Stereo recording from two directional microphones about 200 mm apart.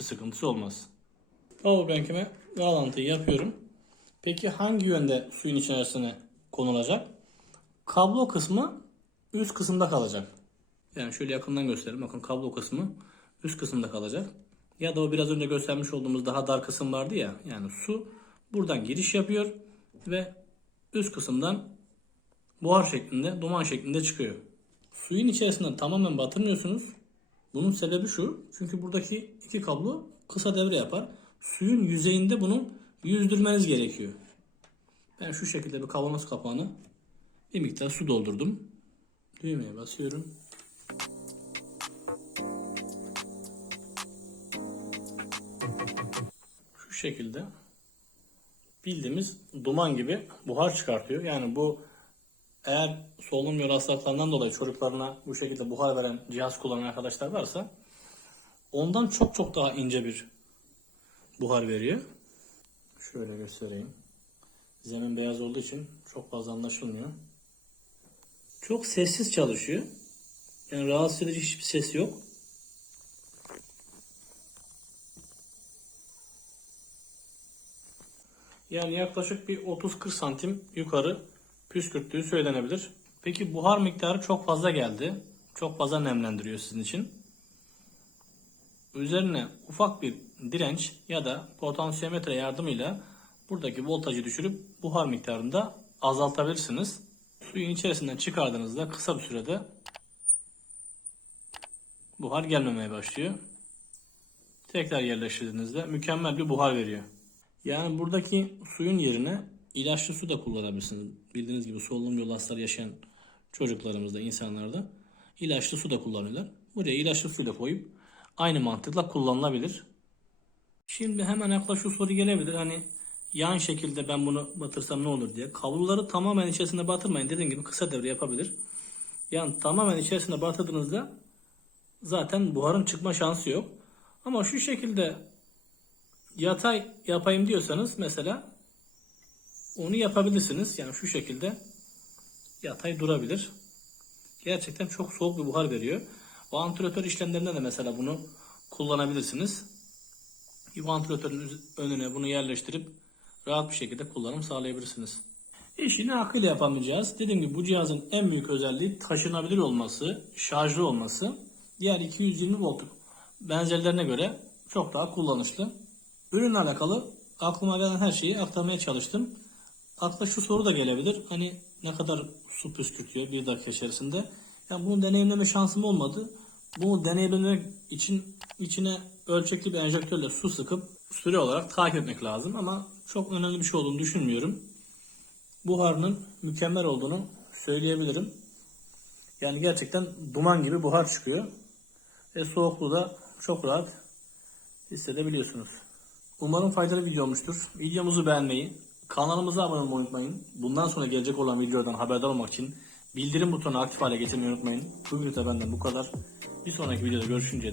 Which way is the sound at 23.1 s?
10° right (ahead or behind).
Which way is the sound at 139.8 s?
5° left (ahead or behind).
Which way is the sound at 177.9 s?
25° right (ahead or behind).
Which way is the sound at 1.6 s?
40° right (ahead or behind).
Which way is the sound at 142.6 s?
Centre (ahead or behind).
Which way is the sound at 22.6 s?
10° right (ahead or behind).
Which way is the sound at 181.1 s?
Centre (ahead or behind).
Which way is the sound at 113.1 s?
25° right (ahead or behind).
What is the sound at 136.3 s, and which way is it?
Speech, 10° left (ahead or behind).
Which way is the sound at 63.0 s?
15° right (ahead or behind).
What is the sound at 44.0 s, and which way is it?
Music, centre (ahead or behind).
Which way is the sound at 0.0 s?
5° left (ahead or behind).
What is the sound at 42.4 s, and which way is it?
Music, 60° right (ahead or behind).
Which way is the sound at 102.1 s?
Centre (ahead or behind).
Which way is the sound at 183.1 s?
30° right (ahead or behind).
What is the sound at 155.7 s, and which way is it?
Speech, 10° right (ahead or behind).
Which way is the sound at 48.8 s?
10° right (ahead or behind).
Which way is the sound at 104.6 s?
Centre (ahead or behind).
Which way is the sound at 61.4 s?
65° right (ahead or behind).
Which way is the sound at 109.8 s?
35° right (ahead or behind).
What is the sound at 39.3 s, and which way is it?
Speech, 25° right (ahead or behind).